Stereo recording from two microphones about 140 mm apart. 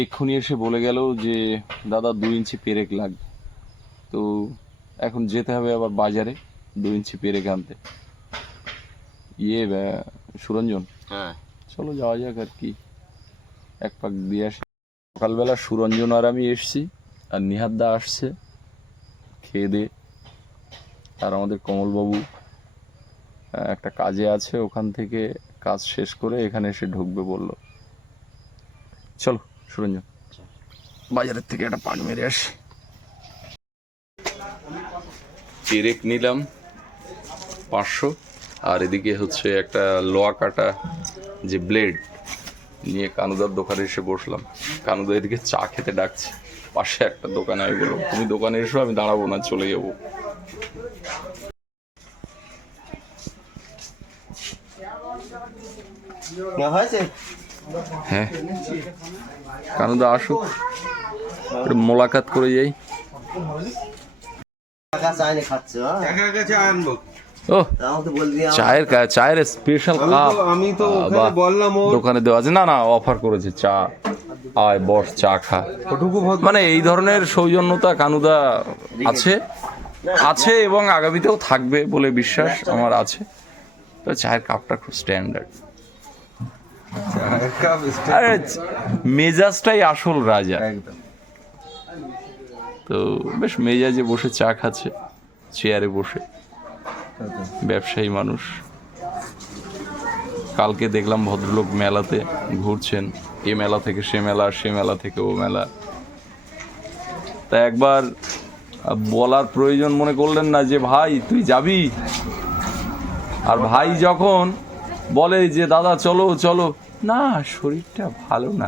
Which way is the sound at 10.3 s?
50° left (ahead or behind).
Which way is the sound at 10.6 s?
25° left (ahead or behind).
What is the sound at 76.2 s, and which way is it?
Speech, 20° left (ahead or behind).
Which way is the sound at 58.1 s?
10° left (ahead or behind).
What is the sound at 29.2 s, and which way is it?
Speech, 25° left (ahead or behind).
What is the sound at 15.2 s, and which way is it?
Speech, 20° left (ahead or behind).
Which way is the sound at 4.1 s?
35° left (ahead or behind).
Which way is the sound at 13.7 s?
35° left (ahead or behind).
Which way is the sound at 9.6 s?
35° left (ahead or behind).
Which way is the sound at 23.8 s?
25° left (ahead or behind).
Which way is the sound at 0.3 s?
45° left (ahead or behind).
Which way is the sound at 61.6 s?
10° left (ahead or behind).